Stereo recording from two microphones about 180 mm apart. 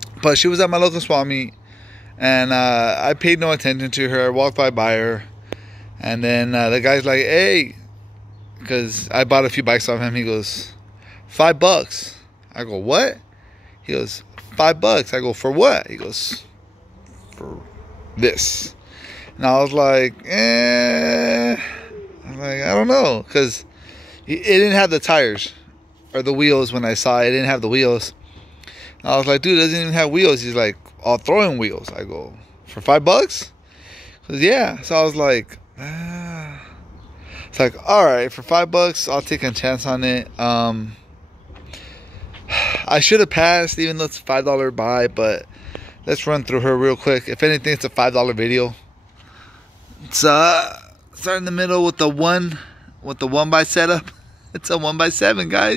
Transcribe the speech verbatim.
But she was at my local swap meet, and uh, I paid no attention to her. I walked by by her, and then uh, the guy's like, hey, because I bought a few bikes off him. He goes, five bucks. I go, what? He goes, five bucks. I go, for what? He goes, for this. And I was like, eh. I'm like, I don't know, because it didn't have the tires or the wheels. When I saw it, it didn't have the wheels. And I was like, dude, it doesn't even have wheels. He's like, I'll throw in wheels. I go, for five bucks? He goes, yeah. So I was like, ah. It's like, all right, for five bucks, I'll take a chance on it. Um, I should have passed, even though it's a five dollar buy, but let's run through her real quick. If anything, it's a five dollar video. It's uh, start in the middle with the one, with the one by setup. It's a one by seven, guys.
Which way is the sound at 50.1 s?
5° left (ahead or behind).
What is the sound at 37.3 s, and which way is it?
Speech, 5° right (ahead or behind).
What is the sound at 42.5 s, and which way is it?
Speech, centre (ahead or behind).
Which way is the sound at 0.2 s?
Centre (ahead or behind).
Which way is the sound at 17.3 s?
Centre (ahead or behind).